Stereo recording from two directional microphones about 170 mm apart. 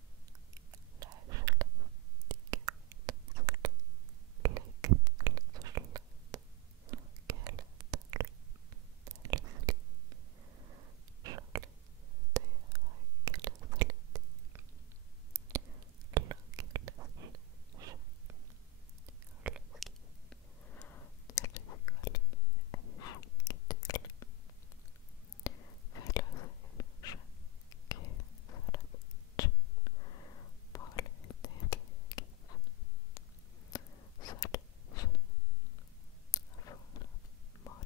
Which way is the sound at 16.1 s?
20° right (ahead or behind).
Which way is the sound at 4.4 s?
20° right (ahead or behind).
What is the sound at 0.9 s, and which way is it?
Whispering, 20° right (ahead or behind).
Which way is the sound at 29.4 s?
20° left (ahead or behind).